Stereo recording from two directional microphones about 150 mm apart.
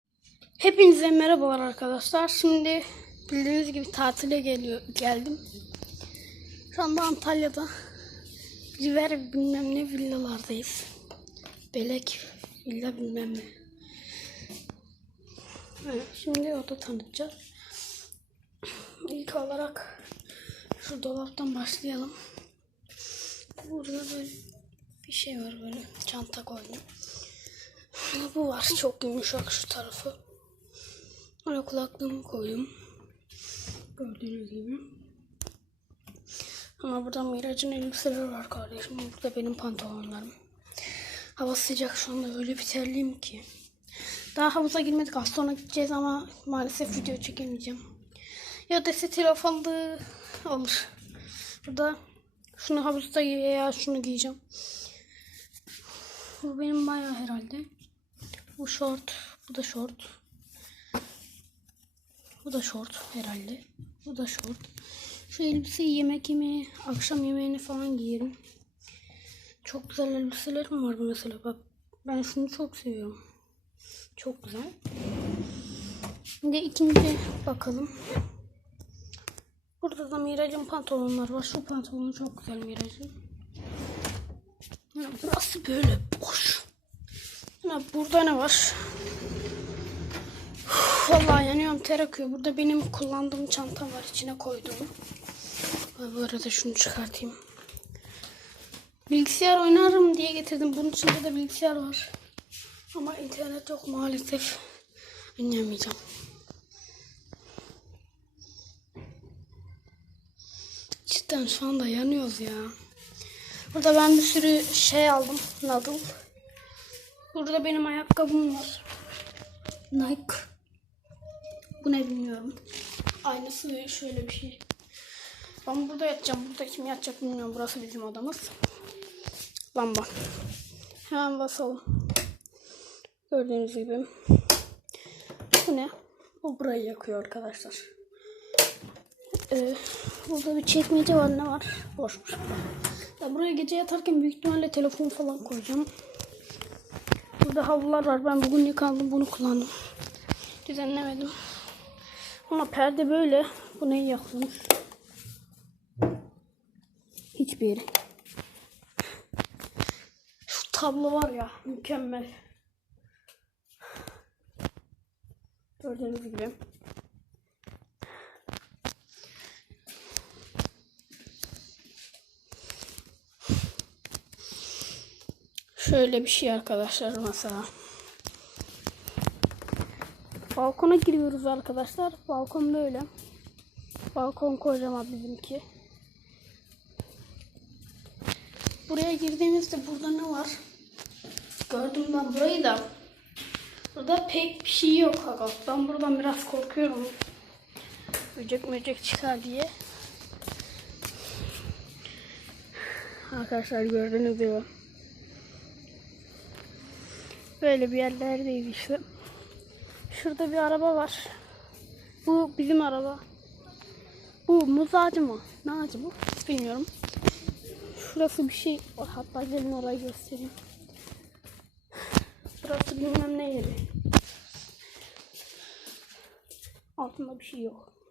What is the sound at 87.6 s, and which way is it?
A woman's voice, centre (ahead or behind).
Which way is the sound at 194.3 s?
10° right (ahead or behind).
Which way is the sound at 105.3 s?
20° left (ahead or behind).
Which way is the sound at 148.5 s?
20° right (ahead or behind).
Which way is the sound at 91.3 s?
10° left (ahead or behind).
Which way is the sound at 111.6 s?
Centre (ahead or behind).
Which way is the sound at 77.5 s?
30° right (ahead or behind).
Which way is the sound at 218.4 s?
25° left (ahead or behind).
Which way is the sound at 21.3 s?
10° left (ahead or behind).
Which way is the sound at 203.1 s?
20° left (ahead or behind).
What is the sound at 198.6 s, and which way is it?
A woman's voice, 10° right (ahead or behind).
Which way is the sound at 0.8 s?
10° right (ahead or behind).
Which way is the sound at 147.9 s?
5° right (ahead or behind).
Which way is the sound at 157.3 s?
25° left (ahead or behind).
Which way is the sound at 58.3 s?
10° right (ahead or behind).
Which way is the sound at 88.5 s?
15° left (ahead or behind).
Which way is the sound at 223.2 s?
10° right (ahead or behind).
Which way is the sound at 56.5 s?
25° right (ahead or behind).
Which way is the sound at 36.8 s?
5° right (ahead or behind).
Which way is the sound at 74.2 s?
25° right (ahead or behind).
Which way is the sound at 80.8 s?
15° right (ahead or behind).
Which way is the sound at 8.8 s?
15° left (ahead or behind).